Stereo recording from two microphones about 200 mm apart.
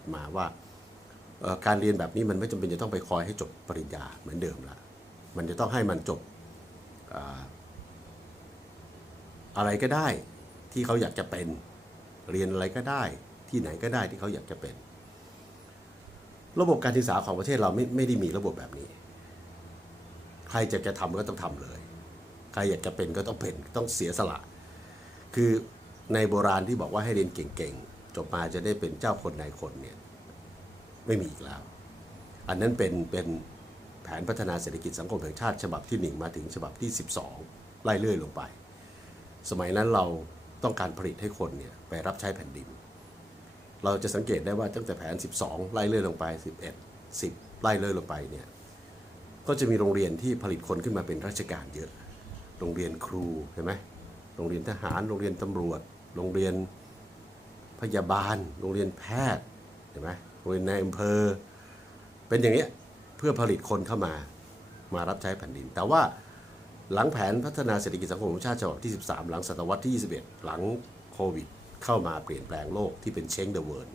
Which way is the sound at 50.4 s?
5° right (ahead or behind).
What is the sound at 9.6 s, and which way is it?
Speech, centre (ahead or behind).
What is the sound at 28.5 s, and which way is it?
A man's voice, 15° right (ahead or behind).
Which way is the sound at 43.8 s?
Centre (ahead or behind).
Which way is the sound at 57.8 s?
5° right (ahead or behind).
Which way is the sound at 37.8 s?
Centre (ahead or behind).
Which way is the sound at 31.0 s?
5° right (ahead or behind).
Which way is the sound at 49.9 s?
15° right (ahead or behind).